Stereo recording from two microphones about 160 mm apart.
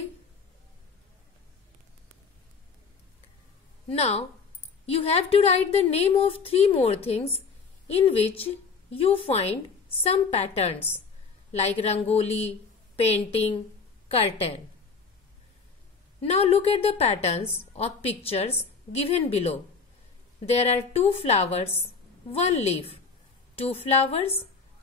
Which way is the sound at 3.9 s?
40° left (ahead or behind).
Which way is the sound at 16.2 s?
40° left (ahead or behind).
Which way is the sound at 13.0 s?
40° left (ahead or behind).